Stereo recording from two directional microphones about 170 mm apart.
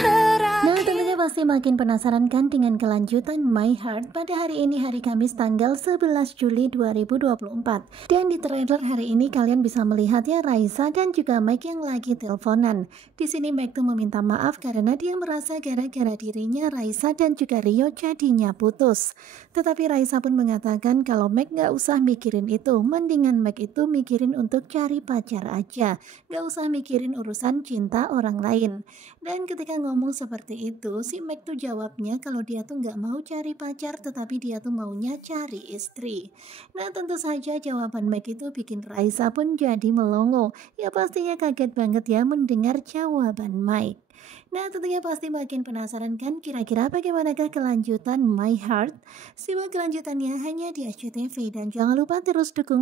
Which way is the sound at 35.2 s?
45° right (ahead or behind).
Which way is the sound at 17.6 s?
50° right (ahead or behind).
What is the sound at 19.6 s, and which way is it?
A woman's voice, 45° right (ahead or behind).